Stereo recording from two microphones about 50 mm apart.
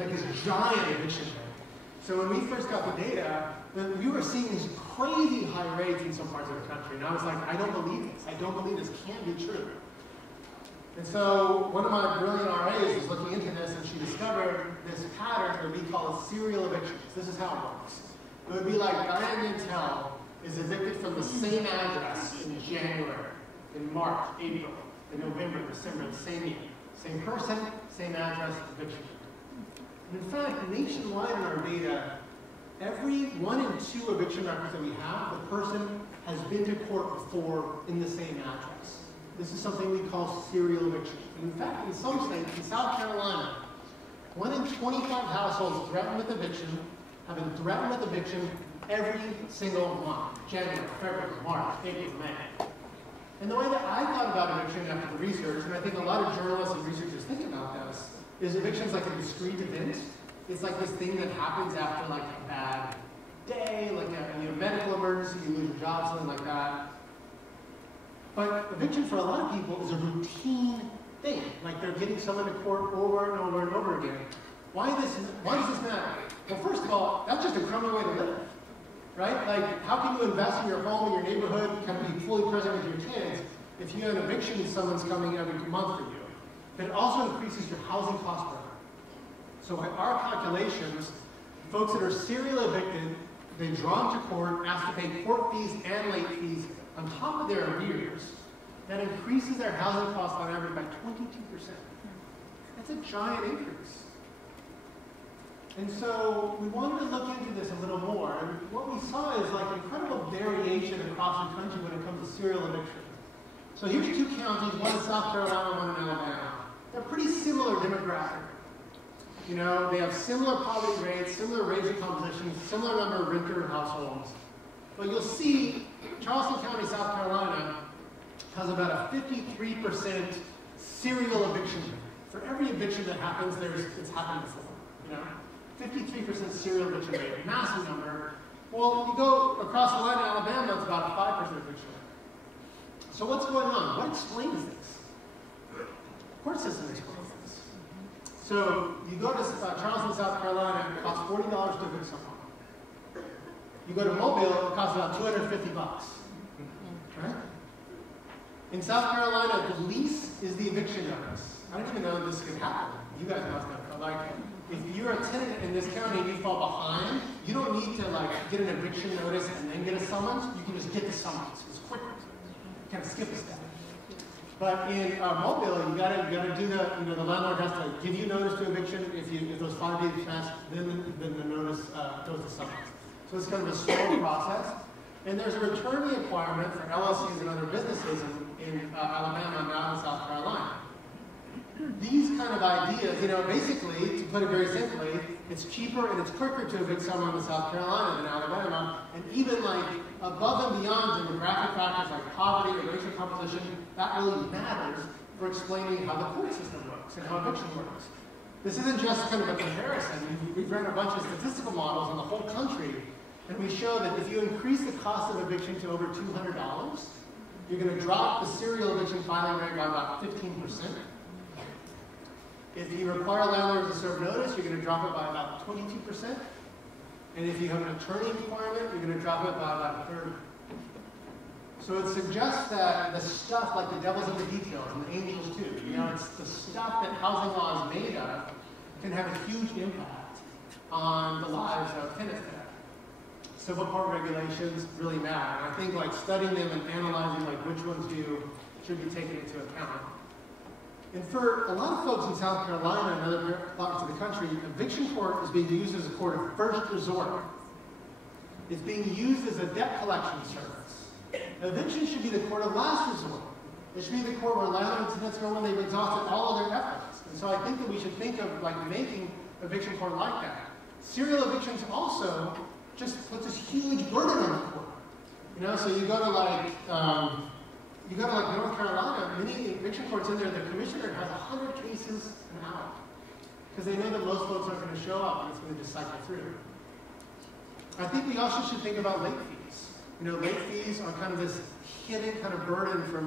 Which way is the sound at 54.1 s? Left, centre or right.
Left.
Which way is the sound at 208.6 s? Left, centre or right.
Left.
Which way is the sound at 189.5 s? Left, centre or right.
Left.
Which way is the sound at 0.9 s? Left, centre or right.
Left.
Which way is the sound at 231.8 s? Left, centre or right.
Left.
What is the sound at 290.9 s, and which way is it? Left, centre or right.
Speech, left.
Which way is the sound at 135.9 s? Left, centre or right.
Left.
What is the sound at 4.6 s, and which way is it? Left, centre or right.
A man's voice, left.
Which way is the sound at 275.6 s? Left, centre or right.
Left.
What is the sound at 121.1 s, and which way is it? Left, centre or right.
A man's voice, left.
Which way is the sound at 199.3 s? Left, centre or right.
Left.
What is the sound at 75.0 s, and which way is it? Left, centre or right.
Speech, left.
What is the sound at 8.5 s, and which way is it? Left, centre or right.
A man's voice, left.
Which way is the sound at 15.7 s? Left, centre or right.
Left.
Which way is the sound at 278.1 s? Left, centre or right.
Left.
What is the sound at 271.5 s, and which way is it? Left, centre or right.
Speech, left.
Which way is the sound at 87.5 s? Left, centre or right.
Left.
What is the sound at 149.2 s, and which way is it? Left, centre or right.
Speech, left.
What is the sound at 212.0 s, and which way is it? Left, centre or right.
A man's voice, left.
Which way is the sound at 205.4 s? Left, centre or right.
Left.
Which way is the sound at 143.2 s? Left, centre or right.
Left.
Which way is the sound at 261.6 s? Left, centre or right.
Left.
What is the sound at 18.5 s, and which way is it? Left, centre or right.
A man's voice, left.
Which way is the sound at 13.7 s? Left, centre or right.
Right.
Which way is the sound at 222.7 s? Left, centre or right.
Left.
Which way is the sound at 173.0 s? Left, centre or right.
Left.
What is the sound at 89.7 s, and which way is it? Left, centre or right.
Speech, left.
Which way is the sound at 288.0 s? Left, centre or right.
Left.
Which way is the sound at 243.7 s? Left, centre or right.
Centre.